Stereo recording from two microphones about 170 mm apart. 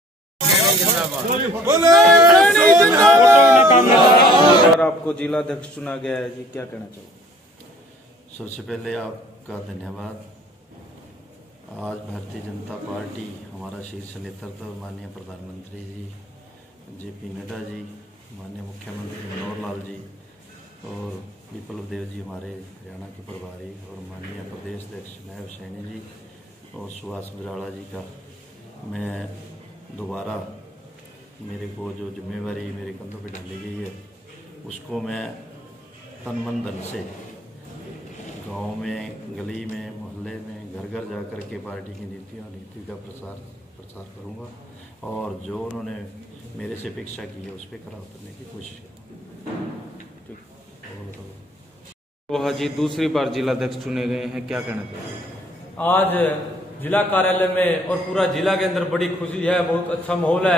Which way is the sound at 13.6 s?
Centre (ahead or behind).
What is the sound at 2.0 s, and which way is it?
A man's voice, centre (ahead or behind).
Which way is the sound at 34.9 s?
Centre (ahead or behind).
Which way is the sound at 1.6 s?
20° right (ahead or behind).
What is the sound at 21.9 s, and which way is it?
Speech, centre (ahead or behind).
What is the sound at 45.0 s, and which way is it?
A man's voice, 5° left (ahead or behind).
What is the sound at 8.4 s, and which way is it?
A man's voice, 5° left (ahead or behind).